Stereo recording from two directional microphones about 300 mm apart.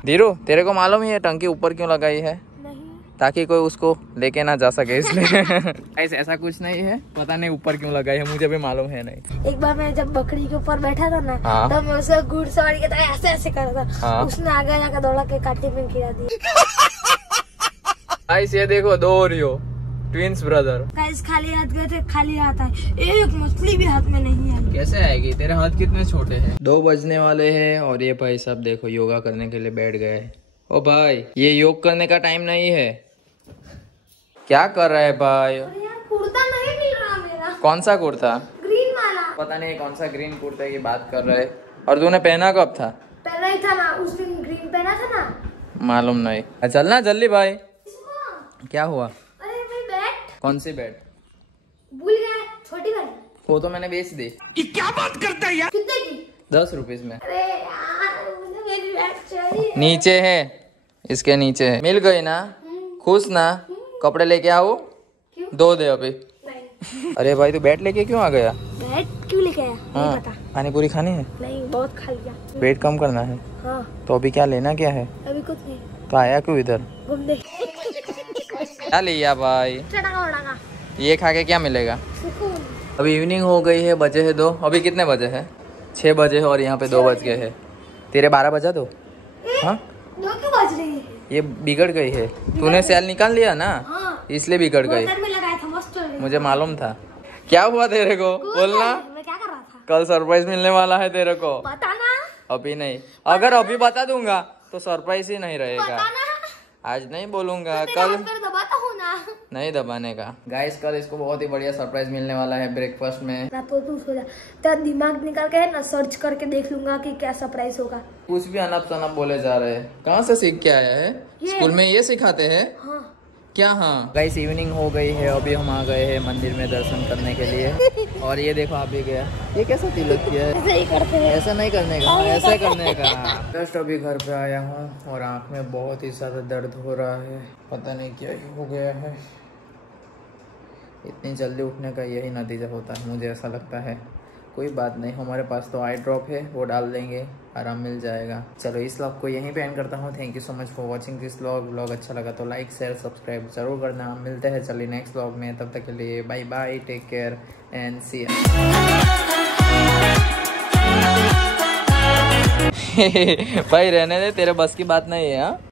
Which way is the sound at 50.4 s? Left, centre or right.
Centre.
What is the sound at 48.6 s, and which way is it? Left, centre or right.
A woman's voice, centre.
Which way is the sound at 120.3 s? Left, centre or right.
Centre.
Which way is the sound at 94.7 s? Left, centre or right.
Centre.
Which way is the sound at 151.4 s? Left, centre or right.
Centre.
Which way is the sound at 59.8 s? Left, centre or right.
Centre.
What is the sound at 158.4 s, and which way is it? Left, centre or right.
Music, centre.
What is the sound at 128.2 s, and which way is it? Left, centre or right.
Speech, centre.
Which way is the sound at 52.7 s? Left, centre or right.
Centre.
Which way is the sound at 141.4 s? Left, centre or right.
Centre.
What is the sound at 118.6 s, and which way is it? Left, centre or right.
Speech, centre.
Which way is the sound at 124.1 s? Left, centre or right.
Centre.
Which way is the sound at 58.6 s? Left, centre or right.
Centre.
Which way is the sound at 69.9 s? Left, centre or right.
Centre.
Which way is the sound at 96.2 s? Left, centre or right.
Centre.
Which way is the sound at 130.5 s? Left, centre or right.
Centre.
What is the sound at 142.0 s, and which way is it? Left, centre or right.
Speech, centre.